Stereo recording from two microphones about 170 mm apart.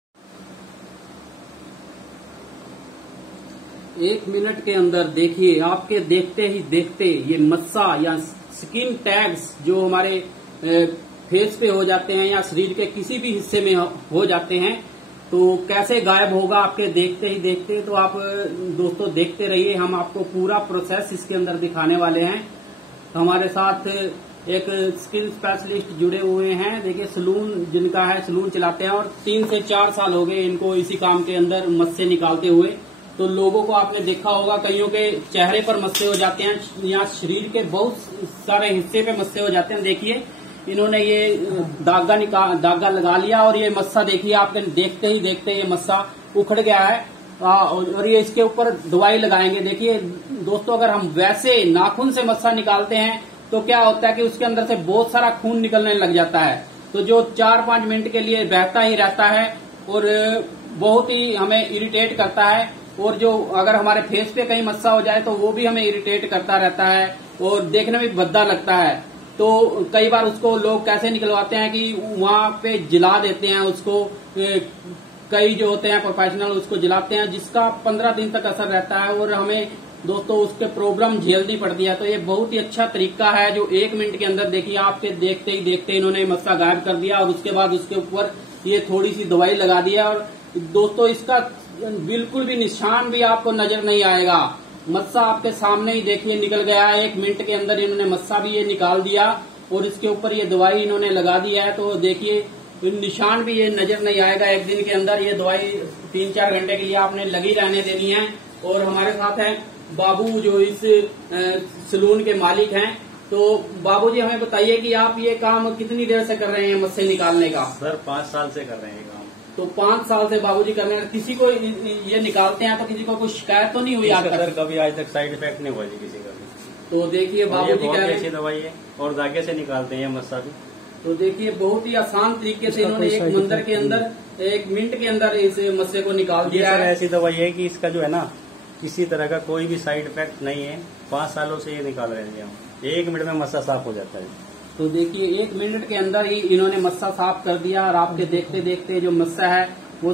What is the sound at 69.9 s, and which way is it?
A woman's voice, 25° right (ahead or behind).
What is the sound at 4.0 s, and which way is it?
Speech, 20° right (ahead or behind).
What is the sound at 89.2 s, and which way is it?
A woman's voice, 20° right (ahead or behind).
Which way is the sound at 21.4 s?
15° right (ahead or behind).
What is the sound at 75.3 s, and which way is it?
A woman's voice, 25° right (ahead or behind).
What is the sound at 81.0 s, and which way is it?
A woman's voice, 25° right (ahead or behind).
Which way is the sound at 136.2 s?
65° right (ahead or behind).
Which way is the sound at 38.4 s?
45° right (ahead or behind).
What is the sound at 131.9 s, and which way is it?
Speech, 65° right (ahead or behind).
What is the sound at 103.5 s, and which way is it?
Speech, 55° right (ahead or behind).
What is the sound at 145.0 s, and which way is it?
A woman's voice, 25° right (ahead or behind).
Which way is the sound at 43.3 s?
25° right (ahead or behind).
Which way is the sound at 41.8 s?
40° right (ahead or behind).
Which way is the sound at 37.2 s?
25° right (ahead or behind).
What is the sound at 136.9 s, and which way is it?
Speech, 15° right (ahead or behind).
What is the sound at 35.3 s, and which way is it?
A man's voice, 40° right (ahead or behind).